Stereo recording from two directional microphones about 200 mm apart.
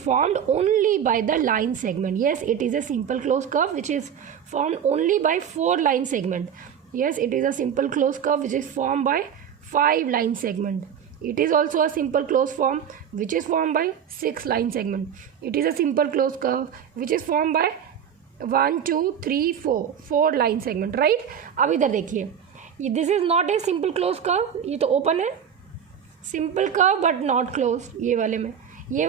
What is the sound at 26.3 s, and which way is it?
A woman's voice, 35° right (ahead or behind).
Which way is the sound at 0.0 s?
35° right (ahead or behind).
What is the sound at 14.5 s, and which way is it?
A woman's voice, 50° right (ahead or behind).